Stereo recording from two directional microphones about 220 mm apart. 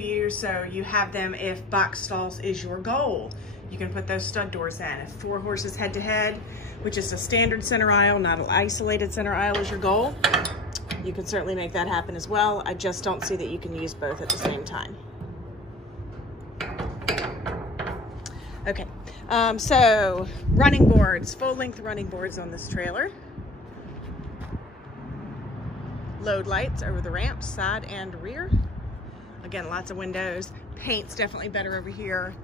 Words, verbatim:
you, so you have them if box stalls is your goal. You can put those stud doors in. If four horses head to head, which is a standard center aisle, not an isolated center aisle, is your goal, you can certainly make that happen as well. I just don't see that you can use both at the same time. Okay, um, so running boards, full length running boards on this trailer. Load lights over the ramps, side and rear. Again, lots of windows. Paint's definitely better over here.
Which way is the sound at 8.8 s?
10° left (ahead or behind).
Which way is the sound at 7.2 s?
60° left (ahead or behind).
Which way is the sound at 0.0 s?
5° left (ahead or behind).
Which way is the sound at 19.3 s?
Centre (ahead or behind).